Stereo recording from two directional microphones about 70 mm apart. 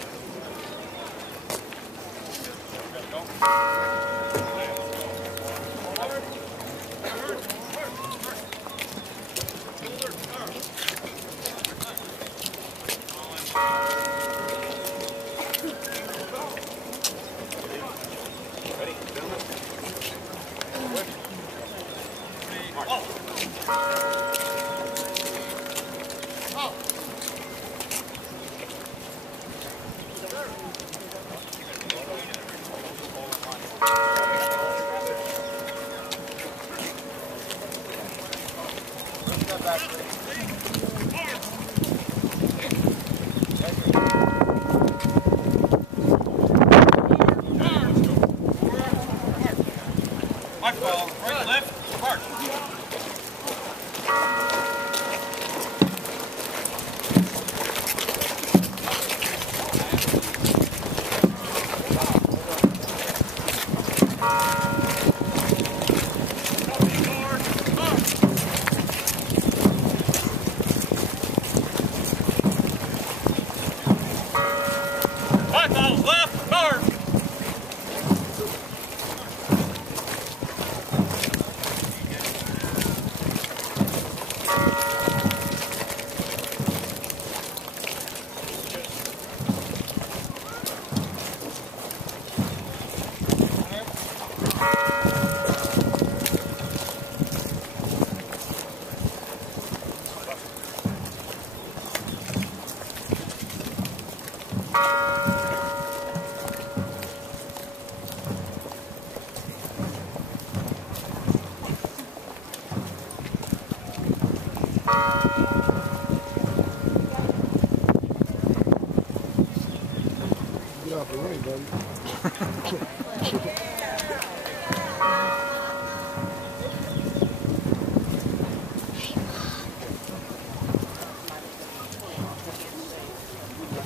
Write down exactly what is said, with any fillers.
Get off the way, buddy.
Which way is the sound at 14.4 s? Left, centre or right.
Centre.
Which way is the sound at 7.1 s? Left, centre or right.
Centre.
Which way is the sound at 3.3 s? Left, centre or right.
Right.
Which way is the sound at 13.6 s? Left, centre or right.
Right.